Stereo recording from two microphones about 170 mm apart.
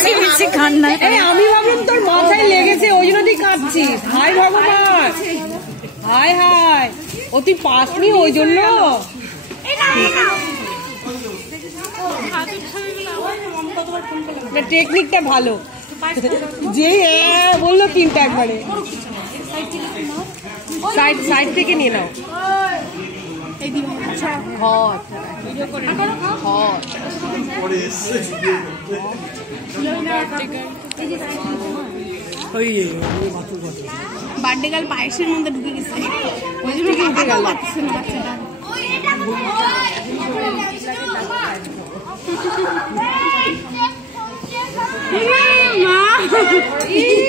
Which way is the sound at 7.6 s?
55° left (ahead or behind).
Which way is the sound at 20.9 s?
55° left (ahead or behind).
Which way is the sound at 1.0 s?
55° left (ahead or behind).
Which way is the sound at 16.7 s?
55° left (ahead or behind).